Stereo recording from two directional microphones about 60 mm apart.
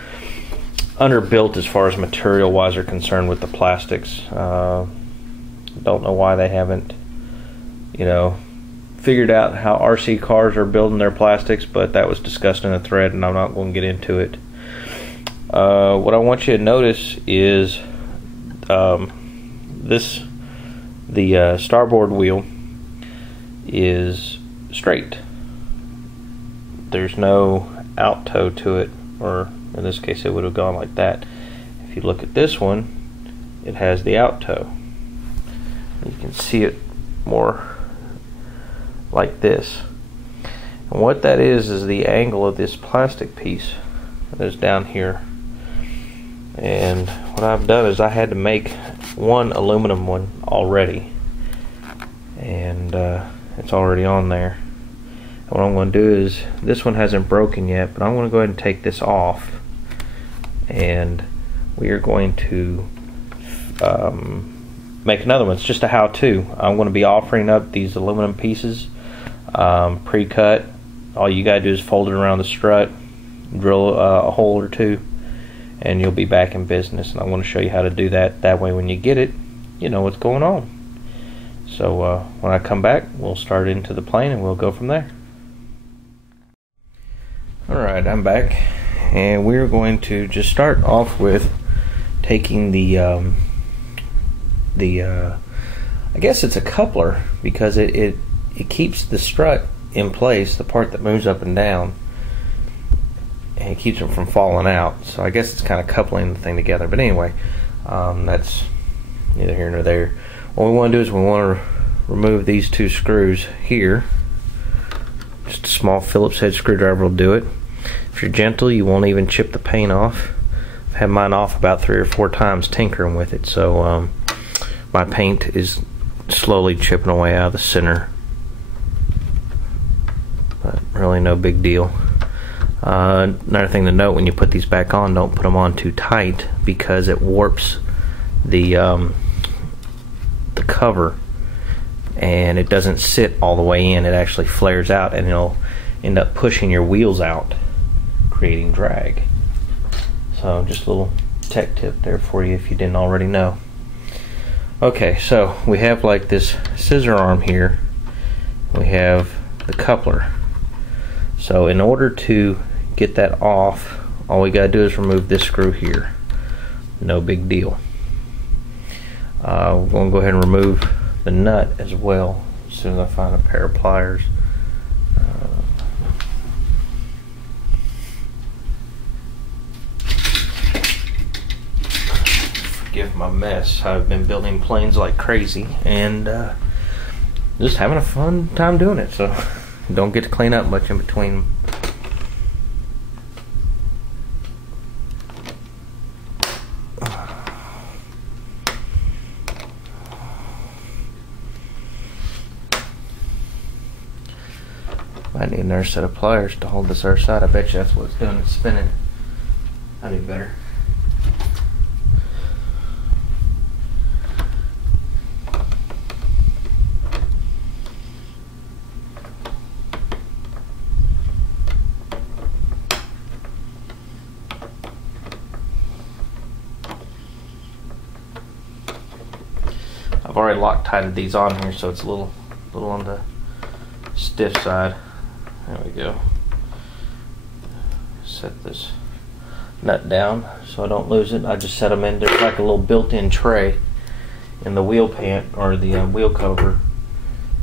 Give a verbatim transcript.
underbuilt as far as material wise are concerned with the plastics. Uh, don't know why they haven't, you know, figured out how R C cars are building their plastics, but that was discussed in a thread and I'm not going to get into it. Uh, what I want you to notice is um, this the uh, starboard wheel is straight. There's no out toe to it, or in this case it would have gone like that. If you look at this one, it has the out toe. You can see it more like this. And what that is is the angle of this plastic piece that is down here. And what I've done is I had to make one aluminum one already, and uh, it's already on there. And what I'm going to do is, this one hasn't broken yet, but I'm going to go ahead and take this off, and we are going to um, make another one. It's just a how-to. I'm going to be offering up these aluminum pieces um, pre-cut. All you gotta do is fold it around the strut, drill uh, a hole or two, and you'll be back in business. And I want to show you how to do that. That way when you get it, you know what's going on. So uh, when I come back, we'll start into the plane and we'll go from there. Alright, I'm back, and we're going to just start off with taking the um, the uh, I guess it's a coupler, because it, it it keeps the strut in place, the part that moves up and down, and it keeps it from falling out. So I guess it's kind of coupling the thing together. But anyway, um, that's neither here nor there. What we want to do is we want to remove these two screws here. Just a small Phillips head screwdriver will do it. If you're gentle, you won't even chip the paint off. I've had mine off about three or four times tinkering with it, so um, my paint is slowly chipping away out of the center. But really no big deal. Uh, another thing to note, when you put these back on, don't put them on too tight, because it warps the um, the cover, and it doesn't sit all the way in. It actually flares out, and it'll end up pushing your wheels out, creating drag. So just a little tech tip there for you if you didn't already know. Okay, so we have like this scissor arm here. We have the coupler. So in order to get that off, all we gotta do is remove this screw here. No big deal. Uh, we're going to go ahead and remove the nut as well as soon as I find a pair of pliers. Uh, forgive my mess. I've been building planes like crazy, and uh, just having a fun time doing it, so don't get to clean up much in between. I need another set of pliers to hold this other side. I bet you that's what it's doing. It's spinning. I need better. I've already Loctited these on here, so it's a little, little on the stiff side. There we go. Set this nut down so I don't lose it. I just set them in. There's like a little built-in tray in the wheel pant, or the uh, wheel cover,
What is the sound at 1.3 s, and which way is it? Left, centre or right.
Speech, left.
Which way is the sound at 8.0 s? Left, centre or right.
Centre.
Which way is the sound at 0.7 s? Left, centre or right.
Left.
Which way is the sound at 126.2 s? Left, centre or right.
Right.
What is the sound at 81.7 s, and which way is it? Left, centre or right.
Speech, left.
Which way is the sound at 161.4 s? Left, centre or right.
Right.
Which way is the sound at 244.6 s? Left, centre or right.
Centre.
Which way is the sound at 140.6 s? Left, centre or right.
Right.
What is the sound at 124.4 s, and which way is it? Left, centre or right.
Tick-tock, right.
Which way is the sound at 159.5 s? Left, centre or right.
Centre.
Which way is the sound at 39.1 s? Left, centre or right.
Left.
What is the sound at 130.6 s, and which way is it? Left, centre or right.
Speech, right.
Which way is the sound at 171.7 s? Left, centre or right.
Right.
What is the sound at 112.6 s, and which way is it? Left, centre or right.
Speech, right.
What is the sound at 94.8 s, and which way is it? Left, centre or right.
Speech, right.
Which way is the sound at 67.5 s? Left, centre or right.
Left.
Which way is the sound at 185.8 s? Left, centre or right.
Right.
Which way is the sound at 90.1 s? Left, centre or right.
Right.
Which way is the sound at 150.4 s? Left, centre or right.
Centre.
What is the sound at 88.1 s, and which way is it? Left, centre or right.
Speech, right.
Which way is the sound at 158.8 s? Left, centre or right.
Right.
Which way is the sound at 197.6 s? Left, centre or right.
Right.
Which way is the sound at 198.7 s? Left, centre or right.
Centre.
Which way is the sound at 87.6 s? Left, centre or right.
Centre.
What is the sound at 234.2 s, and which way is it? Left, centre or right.
Speech, centre.